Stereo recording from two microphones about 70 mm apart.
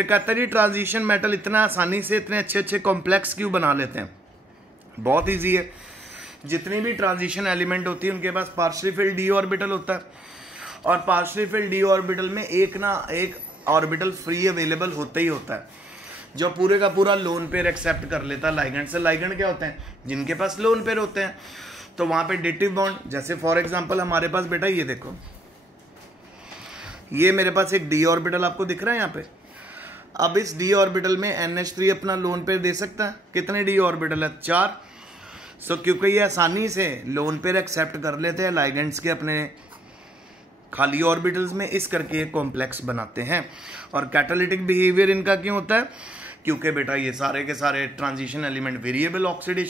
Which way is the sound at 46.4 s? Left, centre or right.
Right.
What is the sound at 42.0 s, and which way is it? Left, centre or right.
A man's voice, right.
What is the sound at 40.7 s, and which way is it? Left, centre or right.
A man's voice, right.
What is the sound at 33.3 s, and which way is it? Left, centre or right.
A man's voice, right.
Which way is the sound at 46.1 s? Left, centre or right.
Centre.